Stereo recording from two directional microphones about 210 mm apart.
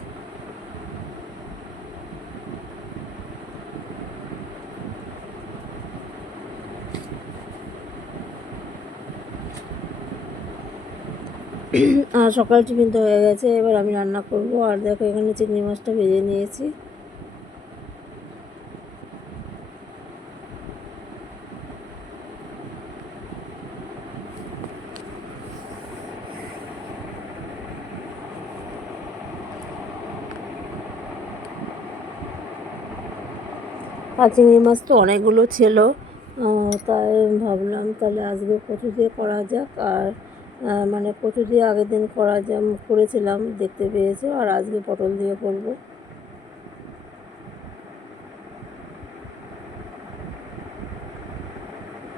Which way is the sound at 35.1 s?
75° right (ahead or behind).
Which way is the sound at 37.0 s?
10° right (ahead or behind).